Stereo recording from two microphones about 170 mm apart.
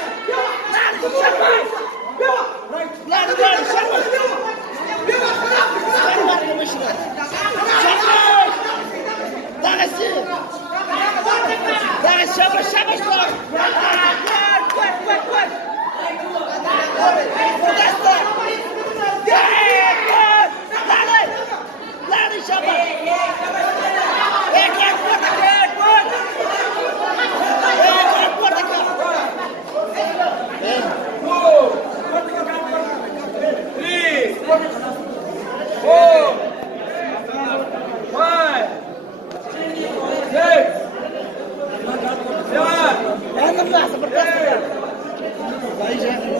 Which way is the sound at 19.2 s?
55° left (ahead or behind).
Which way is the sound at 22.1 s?
55° left (ahead or behind).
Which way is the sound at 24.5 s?
60° left (ahead or behind).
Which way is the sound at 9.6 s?
55° left (ahead or behind).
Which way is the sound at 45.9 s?
55° left (ahead or behind).